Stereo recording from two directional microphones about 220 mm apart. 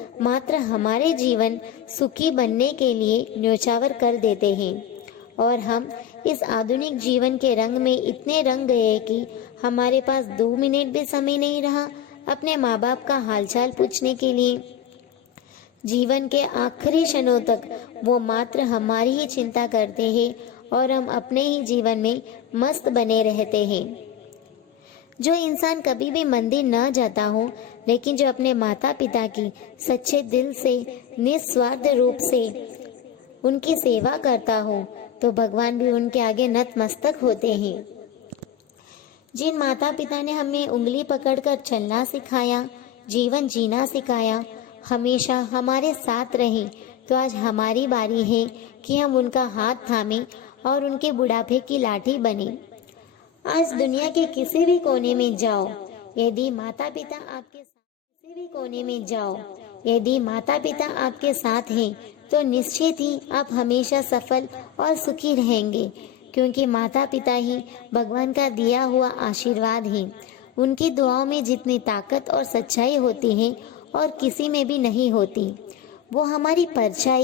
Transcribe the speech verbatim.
मात्र हमारे जीवन सुखी बनने के लिए न्योछावर कर देते हैं और हम इस आधुनिक जीवन के रंग में इतने रंग गए कि हमारे पास दो मिनट भी समय नहीं रहा अपने माँ बाप का हालचाल पूछने के लिए। जीवन के आखिरी क्षणों तक वो मात्र हमारी ही चिंता करते हैं और हम अपने ही जीवन में मस्त बने रहते हैं। जो इंसान कभी भी मंदिर न जाता हो लेकिन जो अपने माता पिता की सच्चे दिल से निस्वार्थ रूप से उनकी सेवा करता हो तो भगवान भी उनके आगे नतमस्तक होते हैं। जिन माता पिता ने हमें उंगली पकड़कर चलना सिखाया, जीवन जीना सिखाया, हमेशा हमारे साथ रहे, तो आज हमारी बारी है कि हम उनका हाथ थामें और उनके बुढ़ापे की लाठी बने। आज दुनिया के किसी भी कोने में जाओ, यदि माता पिता आपके किसी भी कोने में जाओ यदि माता पिता आपके साथ हैं तो निश्चित ही आप हमेशा सफल और सुखी रहेंगे, क्योंकि माता पिता ही भगवान का दिया हुआ आशीर्वाद है। उनकी दुआओं में जितनी ताकत और सच्चाई होती है और किसी में भी नहीं होती। वो हमारी परछाई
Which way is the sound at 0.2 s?
40° left (ahead or behind).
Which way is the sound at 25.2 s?
40° left (ahead or behind).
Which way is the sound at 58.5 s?
45° left (ahead or behind).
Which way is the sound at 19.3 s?
40° left (ahead or behind).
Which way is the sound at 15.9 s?
40° left (ahead or behind).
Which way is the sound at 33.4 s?
40° left (ahead or behind).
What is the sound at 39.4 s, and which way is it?
A woman's voice, 40° left (ahead or behind).